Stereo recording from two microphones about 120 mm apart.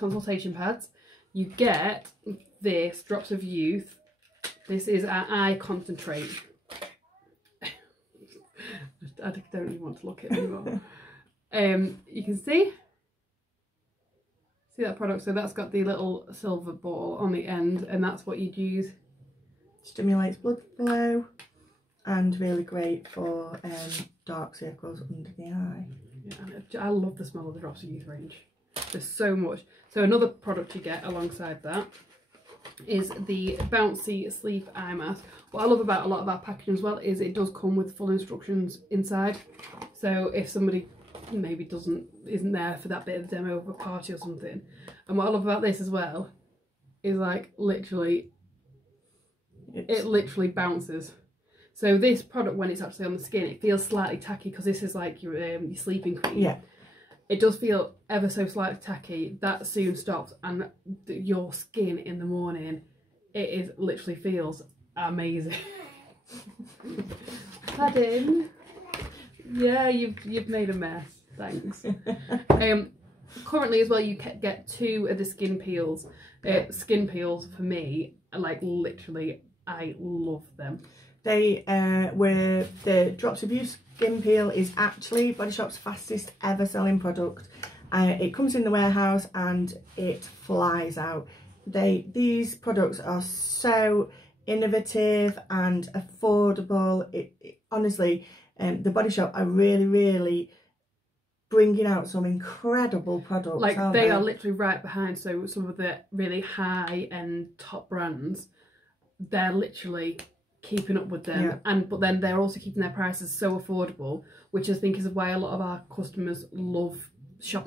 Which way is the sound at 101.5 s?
30° left (ahead or behind).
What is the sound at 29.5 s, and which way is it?
Speech, 25° right (ahead or behind).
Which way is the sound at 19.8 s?
30° left (ahead or behind).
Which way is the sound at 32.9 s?
30° right (ahead or behind).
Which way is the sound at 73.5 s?
20° right (ahead or behind).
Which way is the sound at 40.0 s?
20° right (ahead or behind).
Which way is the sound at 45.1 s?
15° right (ahead or behind).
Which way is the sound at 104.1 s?
20° right (ahead or behind).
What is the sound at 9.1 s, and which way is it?
Speech, 20° right (ahead or behind).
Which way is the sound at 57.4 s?
25° right (ahead or behind).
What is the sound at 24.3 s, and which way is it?
Speech, 30° left (ahead or behind).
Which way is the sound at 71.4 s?
25° left (ahead or behind).